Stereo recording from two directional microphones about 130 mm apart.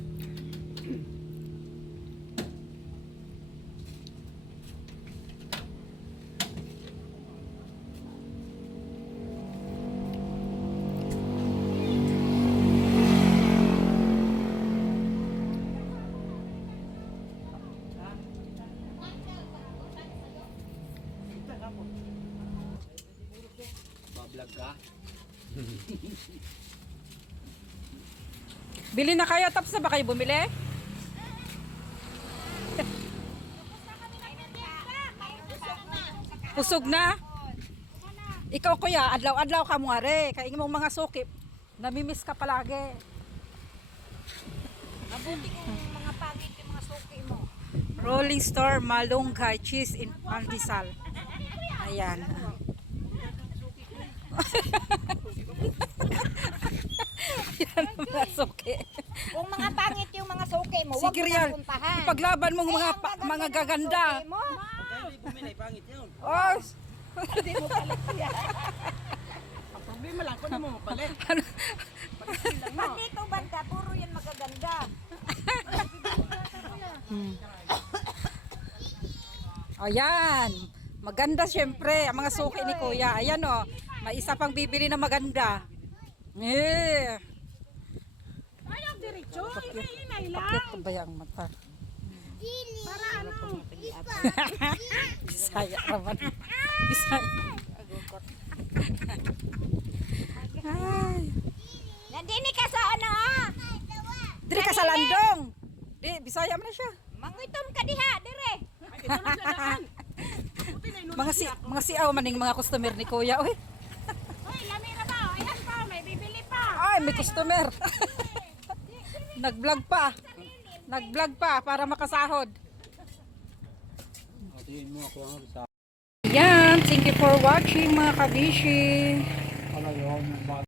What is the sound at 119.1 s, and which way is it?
Speech, 20° right (ahead or behind).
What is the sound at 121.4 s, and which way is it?
Speech, centre (ahead or behind).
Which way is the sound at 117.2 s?
35° right (ahead or behind).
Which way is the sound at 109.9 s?
15° right (ahead or behind).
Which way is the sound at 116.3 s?
15° left (ahead or behind).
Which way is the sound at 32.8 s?
10° right (ahead or behind).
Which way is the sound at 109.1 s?
25° right (ahead or behind).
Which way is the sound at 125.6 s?
30° right (ahead or behind).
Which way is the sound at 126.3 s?
Centre (ahead or behind).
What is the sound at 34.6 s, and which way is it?
Children playing, 5° right (ahead or behind).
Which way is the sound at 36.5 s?
15° right (ahead or behind).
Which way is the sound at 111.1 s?
20° right (ahead or behind).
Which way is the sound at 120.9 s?
20° right (ahead or behind).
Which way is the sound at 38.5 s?
10° right (ahead or behind).